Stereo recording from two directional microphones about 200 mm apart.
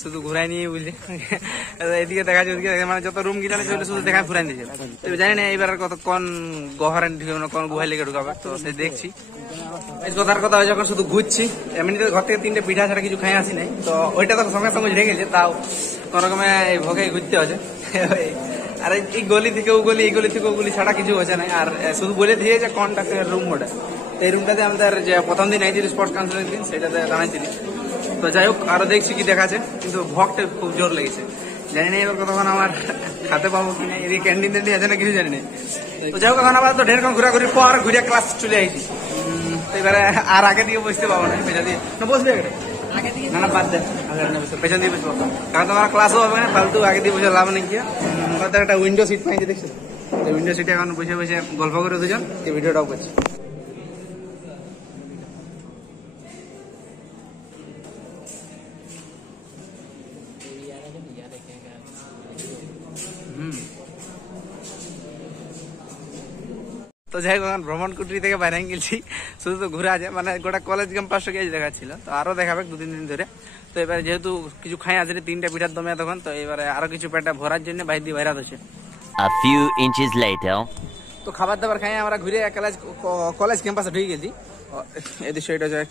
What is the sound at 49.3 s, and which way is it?
A man's voice, 25° left (ahead or behind).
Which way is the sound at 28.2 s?
10° right (ahead or behind).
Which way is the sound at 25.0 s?
Centre (ahead or behind).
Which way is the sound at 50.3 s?
10° right (ahead or behind).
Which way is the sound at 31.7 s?
15° right (ahead or behind).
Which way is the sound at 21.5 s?
5° right (ahead or behind).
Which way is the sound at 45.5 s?
5° right (ahead or behind).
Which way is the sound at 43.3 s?
10° right (ahead or behind).